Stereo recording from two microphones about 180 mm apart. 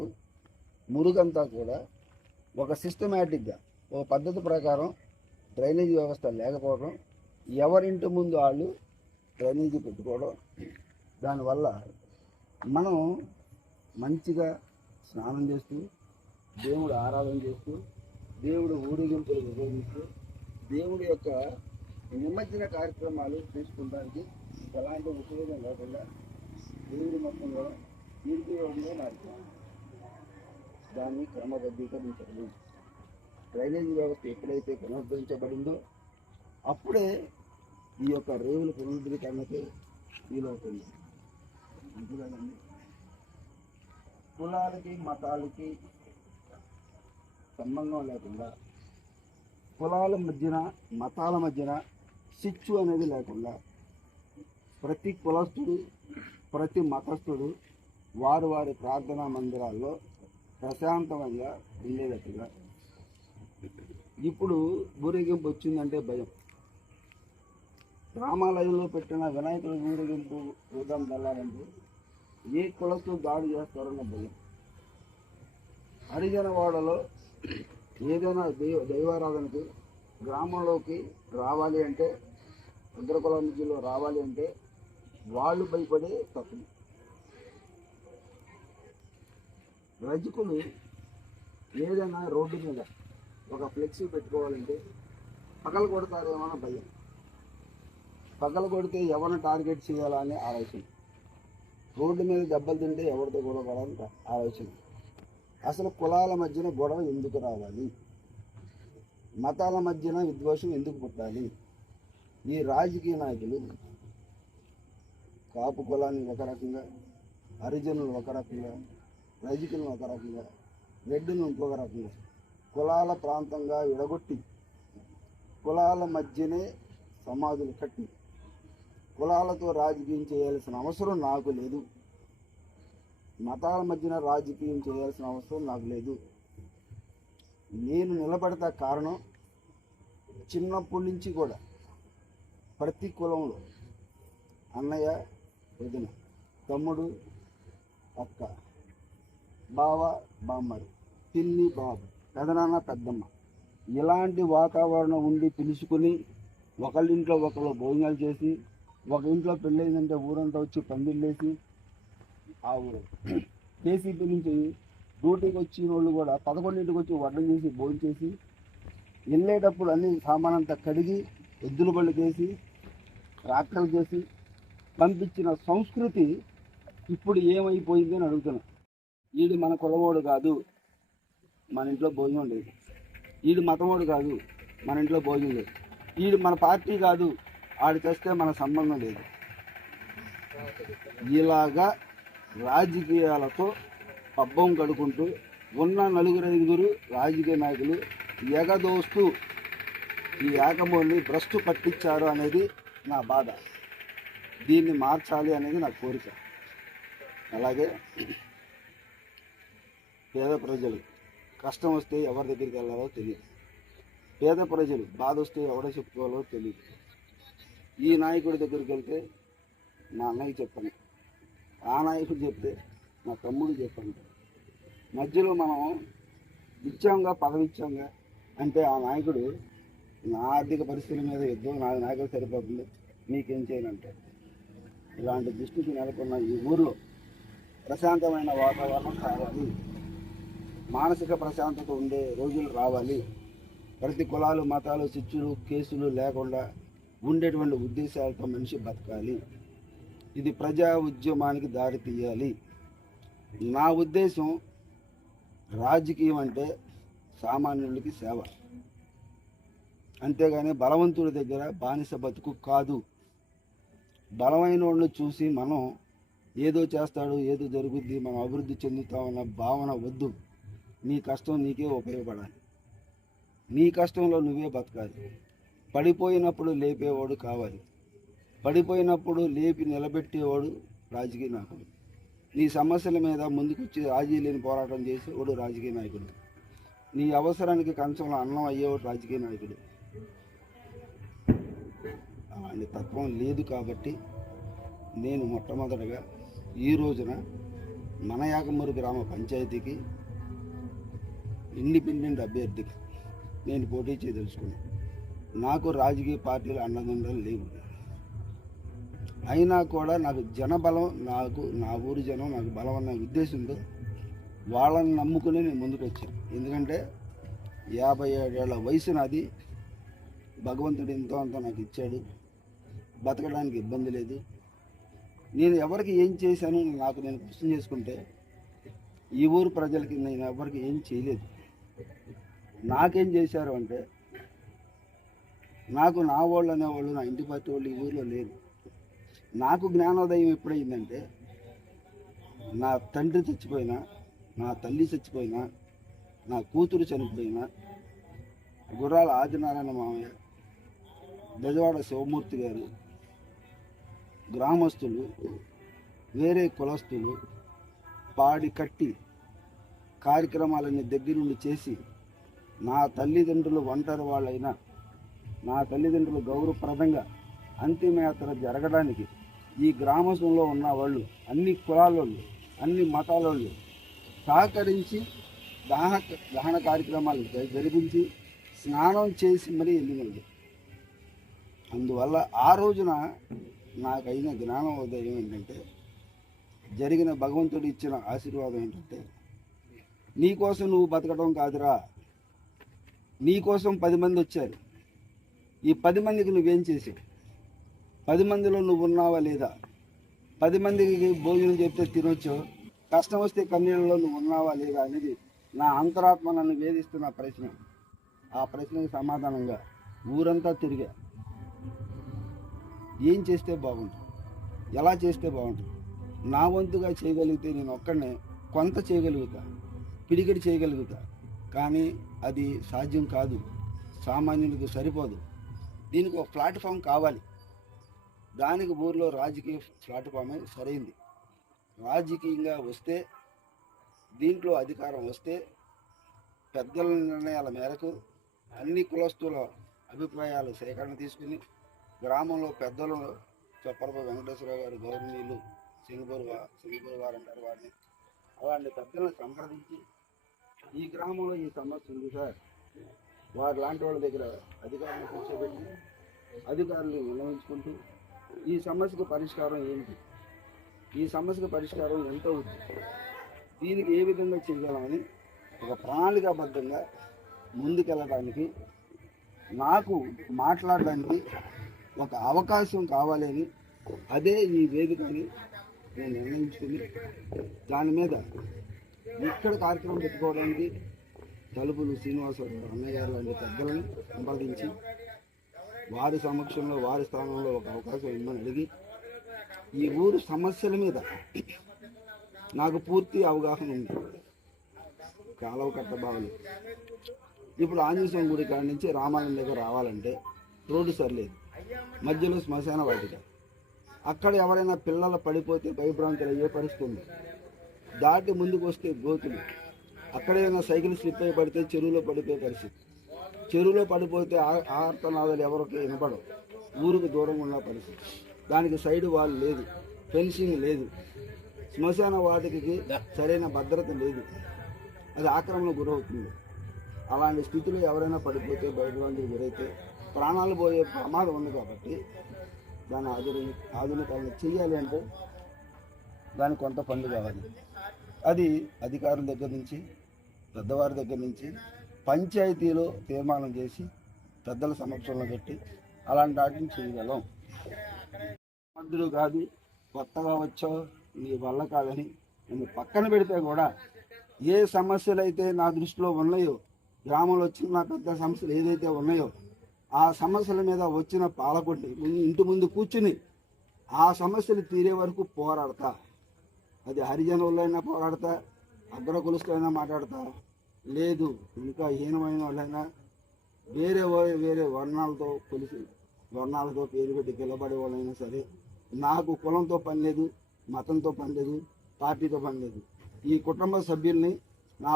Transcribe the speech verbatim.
మురుగంతా కూడా ఒక సిస్టమేటిక్గా ఒక పద్ధతి ప్రకారం డ్రైనేజీ వ్యవస్థ లేకపోవడం, ఎవరింటి ముందు వాళ్ళు డ్రైనేజీ పెట్టుకోవడం, దానివల్ల మనం మంచిగా స్నానం చేస్తూ దేవుడు ఆరాధన చేస్తూ దేవుడు ఊరేగింపులు నిర్వహిస్తూ దేవుడి యొక్క నిమజ్జన కార్యక్రమాలు తీసుకుంటానికి ఎలాంటి ఉపయోగం లేకుండా దేవుడి మొత్తం కూడా తీర్పుగా మారుతుంది. దాన్ని క్రమబద్ధీకరించడం. డ్రైనేజీ వ్యవస్థ ఎప్పుడైతే పునరుద్ధరించబడిందో అప్పుడే ఈ యొక్క రేవుల పునరుద్ధరీకరణకి వీలవుతుంది. అంతేకాదండి, కులాలకి మతాలకి సంబంధం లేకుండా, కులాల మధ్యన మతాల మధ్యన చిచ్చు అనేది లేకుండా ప్రతి కులస్తుడు ప్రతి మతస్థుడు వారు వారి ప్రార్థనా మందిరాల్లో ప్రశాంతంగా ఉండేటట్టుగా. ఇప్పుడు ఊరేగింపు వచ్చిందంటే భయం. రామాలయంలో పెట్టిన వినాయకుల ఊరేగింపు చూద్దాం వెళ్ళాలంటే ఏ కులస్తులు దాడి చేస్తారన్న భయం. హరిజనవాడలో ఏదైనా దైవ దైవారాధనకి గ్రామంలోకి రావాలి అంటే, అగ్రకుల మధ్యలో రావాలి అంటే వాళ్ళు భయపడే తప్పు. రజకులు ఏదైనా రోడ్డు మీద ఒక ఫ్లెక్సీ పెట్టుకోవాలంటే పగల కొడతారేమో అని భయం. పగల కొడితే ఎవరిని టార్గెట్ చేయాలని ఆలోచన. రోడ్డు మీద దెబ్బలు తింటే ఎవరితో గొడవ పడాలని ఆలోచన. అసలు కులాల మధ్యన గొడవ ఎందుకు రావాలి? మతాల మధ్యన విద్వేషం ఎందుకు పుట్టాలి? ఈ రాజకీయ నాయకులు కాపు కులాన్ని ఒక రకంగా, హరిజనులు ఒక రకంగా, రజకులను ఒక రకంగా, రెడ్డులను ఇంకొక రకంగా కులాల ప్రాంతంగా విడగొట్టి కులాల మధ్యనే సమాధులు కట్టి కులాలతో రాజకీయం చేయాల్సిన అవసరం నాకు లేదు, మతాల మధ్యన రాజకీయం చేయాల్సిన అవసరం నాకు లేదు. నేను నిలబడతా కారణం చిన్నప్పటి నుంచి కూడా ప్రతి కులంలో అన్నయ్య, వదిన, తమ్ముడు, అక్క, బావ, బామ్మడు, పిన్ని, బాబు, పెదనాన్న, పెద్దమ్మ ఇలాంటి వాతావరణం ఉండి పిలుచుకుని ఒకళ్ళింట్లో ఒకళ్ళు భోజనాలు చేసి, ఒక ఇంట్లో పెళ్ళయిందంటే ఊరంతా వచ్చి పందిళ్ళేసి ఆ ఊరు కేసీపీ నుంచి డ్యూటీకి వచ్చిన వాళ్ళు కూడా పదకొండింటికి వచ్చి వడ్డం చేసి భోజనం చేసి వెళ్ళేటప్పుడు అన్ని సామానంతా కడిగి ఎద్దుల బళ్ళు చేసి ట్రాక్టర్లు చేసి పంపించిన సంస్కృతి ఇప్పుడు ఏమైపోయింది అని అడుగుతున్నాం. వీడి మన కులవాడు కాదు, మన ఇంట్లో భోజనం లేదు. వీడి మతవాడు కాదు, మన ఇంట్లో భోజనం లేదు. వీడు మన పార్టీ కాదు, ఆడు చేస్తే మన సంబంధం లేదు. ఇలాగా రాజకీయాలతో పబ్బం కడుకుంటూ ఉన్న నలుగురు ఐదుగురు రాజకీయ నాయకులు ఎగదోస్తూ ఈ ఏకమోని భ్రష్టు పట్టించారు అనేది నా బాధ. దీన్ని మార్చాలి అనేది నా కోరిక. అలాగే పేద ప్రజలు కష్టం వస్తే ఎవరి దగ్గరికి వెళ్ళాలో తెలియదు. పేద ప్రజలు బాధ వస్తే ఎవడో చెప్పుకోవాలో తెలియదు. ఈ నాయకుడి దగ్గరికి వెళ్తే మా అన్నయ్య చెప్పండి, ఆ నాయకుడు చెప్తే మా తమ్ముడు చెప్పండి. మధ్యలో మనం ఇచ్చాంగా పదవిచ్చాంగా అంటే ఆ నాయకుడు నా ఆర్థిక పరిస్థితుల మీద యుద్ధం నా నాయకుడు సరిపోతుంది, మీకేం చేయనంటే. ఇలాంటి దృష్టికి నెలకొన్న ఈ ఊర్లో ప్రశాంతమైన వాతావరణం కావాలి, మానసిక ప్రశాంతత ఉండే రోజులు రావాలి, ప్రతి కులాలు మతాలు చిచ్చులు కేసులు లేకుండా ఉండేటువంటి ఉద్దేశాలతో మనిషి బతకాలి. ఇది ప్రజా ఉద్యమానికి దారి తీయాలి. నా ఉద్దేశం రాజకీయం అంటే సామాన్యులకి సేవ, అంతేగాని బలవంతుడి దగ్గర బానిస బతుకు కాదు. బలమైన వాళ్ళని చూసి మనం ఏదో చేస్తాడు ఏదో జరుగుద్ది మనం అభివృద్ధి చెందుతామన్న భావన వద్దు. నీ కష్టం నీకే ఉపయోగపడాలి, నీ కష్టంలో నువ్వే బతకాలి. పడిపోయినప్పుడు లేపేవాడు కావాలి, పడిపోయినప్పుడు లేపి నిలబెట్టేవాడు రాజకీయ నాయకుడు. నీ సమస్యల మీద ముందుకొచ్చి రాజీ లేని పోరాటం చేసేవాడు రాజకీయ నాయకుడు. నీ అవసరానికి కంచంలో అన్నం అయ్యేవాడు రాజకీయ నాయకుడు. అలాంటి తత్వం లేదు కాబట్టి నేను మొట్టమొదటగా ఈ రోజున మన యాకమూరు గ్రామ పంచాయతీకి ఇండిపెండెంట్ అభ్యర్థికి నేను పోటీ చేయదలుచుకున్నాను. నాకు రాజకీయ పార్టీలు అండదండలు లేవు. అయినా కూడా నాకు జనబలం, నాకు నా ఊరి జనం నాకు బలం అన్న ఉద్దేశంతో వాళ్ళని నమ్ముకుని నేను ముందుకు వచ్చాను. ఎందుకంటే యాభై ఏడేళ్ల వయసు నాది, భగవంతుడు ఎంతో అంతా నాకు ఇచ్చాడు, బతకడానికి ఇబ్బంది లేదు. నేను ఎవరికి ఏం చేశాను నాకు నేను క్వశ్చన్ చేసుకుంటే ఈ ఊరు ప్రజలకి నేను ఎవరికి ఏం చేయలేదు. నాకేం చేశారు అంటే నాకు నా వాళ్ళు అనేవాళ్ళు, నా ఇంటి పార్టీ వాళ్ళు ఈ ఊరిలో లేరు. నాకు జ్ఞానోదయం ఎప్పుడైందంటే నా తండ్రి చచ్చిపోయినా, నా తల్లి చచ్చిపోయినా, నా కూతురు చనిపోయినా, గుర్రాల ఆదినారాయణ మామయ్య, బెజవాడ శివమూర్తి గారు, గ్రామస్తులు, వేరే కులస్తులు పాడి కట్టి కార్యక్రమాలన్నీ దగ్గరుండి చేసి నా తల్లిదండ్రులు ఒంటరి వాళ్ళైనా నా తల్లిదండ్రులు గౌరవప్రదంగా అంతిమయాత్ర జరగడానికి ఈ గ్రామంలో ఉన్న వాళ్ళు, అన్ని కులాల వాళ్ళు, అన్ని మతాల వాళ్ళు సహకరించి దాహ దహన కార్యక్రమాలు జరిపించి స్నానం చేసి మరీ వెళ్ళినది. అందువల్ల ఆ రోజున నాకైన జ్ఞానోదయం ఏంటంటే, జరిగిన భగవంతుడు ఇచ్చిన ఆశీర్వాదం ఏంటంటే, నీకోసం నువ్వు బతకడం కాదురా, నీకోసం పది మంది వచ్చారు, ఈ పది మందికి నువ్వేం చేసావు, పది మందిలో నువ్వు ఉన్నావా లేదా, పది మందికి భోజనం చెప్తే తినొచ్చు, కష్టం వస్తే కన్నీళ్ళలో నువ్వు ఉన్నావా లేదా అనేది నా అంతరాత్మ నన్ను వేధిస్తున్న ప్రశ్న. ఆ ప్రశ్నకు సమాధానంగా ఊరంతా తిరిగా, ఏం చేస్తే బాగుంటుంది, ఎలా చేస్తే బాగుంటుంది, నా వంతుగా చేయగలిగితే నేను ఒక్కడనే కొంత చేయగలుగుతా, పిడికిడి చేయగలుగుతా, కానీ అది సాధ్యం కాదు, సామాన్యులకు సరిపోదు. దీనికి ఒక ప్లాట్ఫామ్ కావాలి. దానికి ఊరిలో రాజకీయ ప్లాట్ఫామే సరైంది. రాజకీయంగా వస్తే, దీంట్లో అధికారం వస్తే, పెద్దల నిర్ణయాల మేరకు అన్ని కులస్తుల అభిప్రాయాలు సేకరణ తీసుకుని గ్రామంలో పెద్దలు చొప్పరప వెంకటేశ్వరరావు గారు, గౌరవనీయులు సింగపూర్ సింగపూర్ వారు అంటారు, వారిని అలాంటి పెద్దలను సంప్రదించి ఈ గ్రామంలో ఈ సమస్య ఉంది సార్, వారి లాంటి వాళ్ళ దగ్గర అధికారులను కూర్చోబెట్టి అధికారులను విన్నవించుకుంటూ ఈ సమస్యకు పరిష్కారం ఏంటి, ఈ సమస్యకు పరిష్కారం ఎంత అవుతుంది, దీనికి ఏ విధంగా చేయగలమని ఒక ప్రణాళికాబద్ధంగా ముందుకెళ్ళడానికి నాకు మాట్లాడడానికి ఒక అవకాశం కావాలని, అదే ఈ వేదికని నేను నిర్ణయించుకుని దాని మీద ఇక్కడ కార్యక్రమం పెట్టుకోవడానికి తలుపులు శ్రీనివాసరావు అన్నయ్య గారు లాంటి పెద్దలను సంపాదించి వారి సమక్షంలో వారి స్థానంలో ఒక అవకాశం ఇమ్మని అడిగి ఈ ఊరు సమస్యల మీద నాకు పూర్తి అవగాహన ఉంది. కాలువ కట్టబావులు, ఇప్పుడు ఆంజనేయ గుడి కాడి నుంచి రామాలయం దగ్గర రావాలంటే రోడ్డు సరిలేదు, మధ్యలో శ్మశాన వాటిక, అక్కడ ఎవరైనా పిల్లలు పడిపోతే భయభ్రాంతులు అయ్యే పరిస్థితి ఉంది. దాటి ముందుకు వస్తే గోతులు, అక్కడైనా సైకిల్ స్లిప్ అయి పడితే చెరువులో పడిపోయే పరిస్థితి, చెరువులో పడిపోతే ఆర్తనాదాలు ఎవరికి వినపడవు, ఊరికి దూరంగా ఉన్న పరిస్థితి, దానికి సైడ్ వాల్ లేదు, ఫెన్సింగ్ లేదు, శ్మశాన వాటికి సరైన భద్రత లేదు, అది ఆక్రమణకు గురవుతుంది. అలాంటి స్థితిలో ఎవరైనా పడిపోతే భయభ్రాంతికి గురైతే ప్రాణాలు పోయే ప్రమాదం ఉంది. కాబట్టి దాన్ని ఆధునిక ఆధునికరణ చెయ్యాలి అంటే దానికి కొంత ఫండ్ కావాలి. అది అధికారుల దగ్గర నుంచి పెద్దవారి దగ్గర నుంచి పంచాయతీలో తీర్మానం చేసి పెద్దల సమక్షంలో పెట్టి అలాంటి వాటిని చేయగలం. మందులు కాదు, కొత్తగా వచ్చావు నీ వల్ల కాదని నేను పక్కన పెడితే కూడా ఏ సమస్యలు అయితే నా దృష్టిలో ఉన్నాయో, గ్రామంలో చిన్న పెద్ద సమస్యలు ఏదైతే ఉన్నాయో ఆ సమస్యల మీద వచ్చిన పాలకొట్టి ఇంటి ముందు కూర్చుని ఆ సమస్యలు తీరే వరకు పోరాడతా. అది హరిజనులైనా పోరాడతా, అగ్ర కులస్తులైనా మాట్లాడతా, లేదు ఇంకా హీనమైన వాళ్ళైనా వేరే వేరే వర్ణాలతో కొలిసి వర్ణాలతో పేరు పెట్టి పిలబడే వాళ్ళైనా సరే, నాకు కులంతో పని లేదు, మతంతో పని లేదు, పార్టీతో పని లేదు. ఈ కుటుంబ సభ్యుల్ని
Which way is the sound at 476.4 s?
55° right (ahead or behind).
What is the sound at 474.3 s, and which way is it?
A man's voice, 60° right (ahead or behind).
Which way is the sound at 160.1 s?
25° right (ahead or behind).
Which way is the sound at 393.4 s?
Centre (ahead or behind).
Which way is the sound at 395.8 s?
Centre (ahead or behind).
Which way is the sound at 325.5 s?
Centre (ahead or behind).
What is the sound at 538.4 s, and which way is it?
Speech, centre (ahead or behind).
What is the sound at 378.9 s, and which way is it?
A man's voice, centre (ahead or behind).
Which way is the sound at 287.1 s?
Centre (ahead or behind).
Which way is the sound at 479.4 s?
50° right (ahead or behind).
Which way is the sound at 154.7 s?
10° left (ahead or behind).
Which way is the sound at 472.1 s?
20° right (ahead or behind).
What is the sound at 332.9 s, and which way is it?
A man's voice, 5° right (ahead or behind).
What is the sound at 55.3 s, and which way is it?
Speech, 20° right (ahead or behind).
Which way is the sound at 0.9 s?
Centre (ahead or behind).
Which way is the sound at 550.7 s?
5° right (ahead or behind).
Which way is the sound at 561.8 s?
20° right (ahead or behind).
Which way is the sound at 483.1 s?
55° left (ahead or behind).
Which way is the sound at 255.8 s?
Centre (ahead or behind).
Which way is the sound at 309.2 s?
Centre (ahead or behind).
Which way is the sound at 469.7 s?
10° right (ahead or behind).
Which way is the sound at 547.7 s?
40° left (ahead or behind).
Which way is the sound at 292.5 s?
Centre (ahead or behind).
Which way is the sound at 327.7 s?
Centre (ahead or behind).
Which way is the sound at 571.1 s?
20° right (ahead or behind).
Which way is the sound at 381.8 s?
Centre (ahead or behind).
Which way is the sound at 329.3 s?
Centre (ahead or behind).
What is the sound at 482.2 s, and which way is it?
Speech, 50° right (ahead or behind).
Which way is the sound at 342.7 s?
Centre (ahead or behind).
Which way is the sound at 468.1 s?
20° right (ahead or behind).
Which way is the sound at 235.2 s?
Centre (ahead or behind).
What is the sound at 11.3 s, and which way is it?
Speech, 15° right (ahead or behind).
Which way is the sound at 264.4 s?
Centre (ahead or behind).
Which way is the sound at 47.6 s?
5° right (ahead or behind).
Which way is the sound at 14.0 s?
60° right (ahead or behind).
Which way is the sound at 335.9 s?
Centre (ahead or behind).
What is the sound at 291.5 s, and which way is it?
Music, 55° right (ahead or behind).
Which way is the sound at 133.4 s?
5° right (ahead or behind).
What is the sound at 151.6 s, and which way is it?
A man's voice, centre (ahead or behind).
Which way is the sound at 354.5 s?
Centre (ahead or behind).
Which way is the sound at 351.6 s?
Centre (ahead or behind).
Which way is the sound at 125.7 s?
Centre (ahead or behind).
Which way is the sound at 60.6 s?
5° left (ahead or behind).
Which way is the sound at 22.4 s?
60° right (ahead or behind).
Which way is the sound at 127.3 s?
Centre (ahead or behind).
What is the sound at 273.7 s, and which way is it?
A man's voice, centre (ahead or behind).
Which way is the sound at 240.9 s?
Centre (ahead or behind).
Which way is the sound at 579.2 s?
20° right (ahead or behind).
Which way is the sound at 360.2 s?
Centre (ahead or behind).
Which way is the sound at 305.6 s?
Centre (ahead or behind).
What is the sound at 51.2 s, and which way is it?
A man's voice, 5° right (ahead or behind).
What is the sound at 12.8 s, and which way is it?
Speech, 40° right (ahead or behind).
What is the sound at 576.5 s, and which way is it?
A man's voice, 20° right (ahead or behind).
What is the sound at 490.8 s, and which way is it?
Speech, 50° right (ahead or behind).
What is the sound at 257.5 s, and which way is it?
A man's voice, centre (ahead or behind).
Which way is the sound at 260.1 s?
Centre (ahead or behind).